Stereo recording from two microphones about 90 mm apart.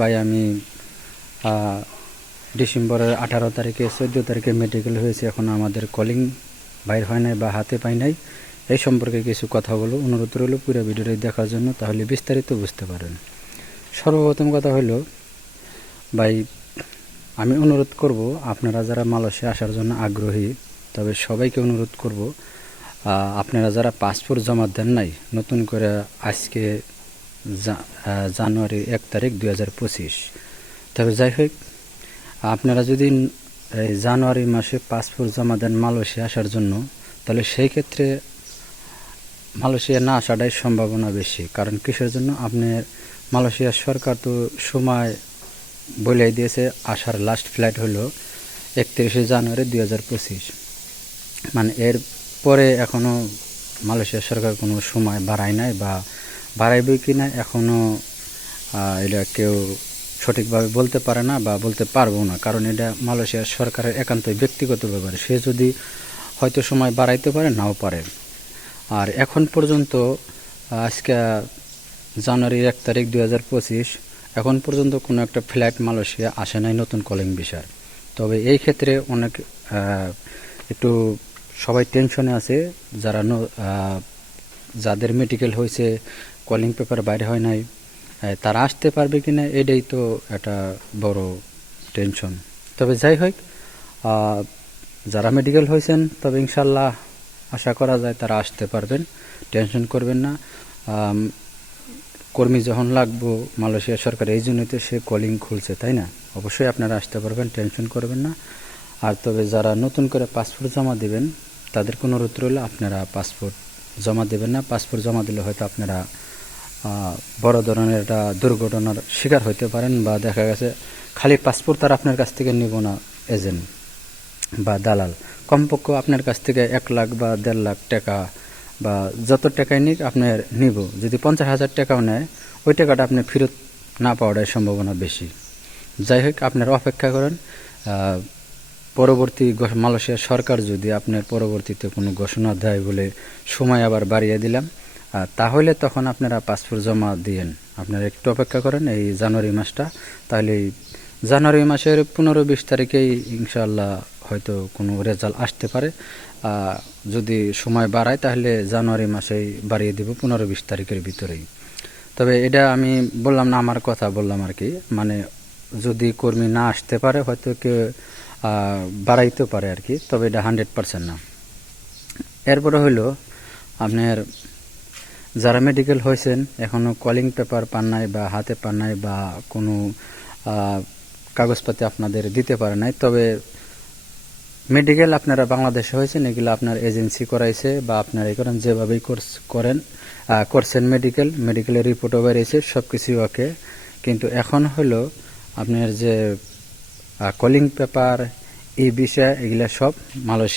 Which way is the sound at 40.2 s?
20° left (ahead or behind).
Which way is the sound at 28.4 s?
5° left (ahead or behind).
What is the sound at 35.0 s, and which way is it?
Speech, 30° left (ahead or behind).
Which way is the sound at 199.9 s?
10° left (ahead or behind).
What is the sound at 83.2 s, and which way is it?
Speech, centre (ahead or behind).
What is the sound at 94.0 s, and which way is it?
Speech, 25° left (ahead or behind).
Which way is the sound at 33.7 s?
20° left (ahead or behind).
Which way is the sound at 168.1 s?
15° left (ahead or behind).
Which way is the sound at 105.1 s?
15° left (ahead or behind).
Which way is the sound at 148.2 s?
20° left (ahead or behind).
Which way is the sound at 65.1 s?
20° left (ahead or behind).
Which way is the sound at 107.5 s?
25° left (ahead or behind).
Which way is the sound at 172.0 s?
25° left (ahead or behind).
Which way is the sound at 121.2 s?
10° left (ahead or behind).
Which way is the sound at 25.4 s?
Centre (ahead or behind).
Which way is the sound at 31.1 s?
15° left (ahead or behind).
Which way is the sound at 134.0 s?
10° left (ahead or behind).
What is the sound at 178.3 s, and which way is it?
A man's voice, 25° left (ahead or behind).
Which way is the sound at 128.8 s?
15° left (ahead or behind).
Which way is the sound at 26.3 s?
15° left (ahead or behind).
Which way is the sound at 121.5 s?
25° left (ahead or behind).